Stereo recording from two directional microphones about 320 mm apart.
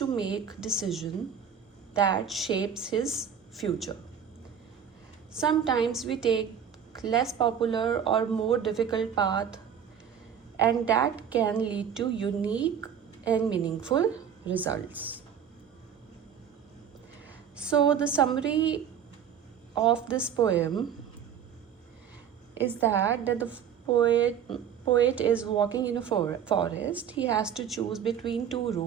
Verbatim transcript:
to make decision that shapes his future. Sometimes we take less popular or more difficult path, and that can lead to unique and meaningful results. So the summary of this poem is that, that the poet, poet is walking in a for- forest. He has to choose between two roads.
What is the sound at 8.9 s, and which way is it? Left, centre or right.
Speech, centre.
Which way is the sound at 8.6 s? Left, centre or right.
Centre.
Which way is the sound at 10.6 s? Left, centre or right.
Centre.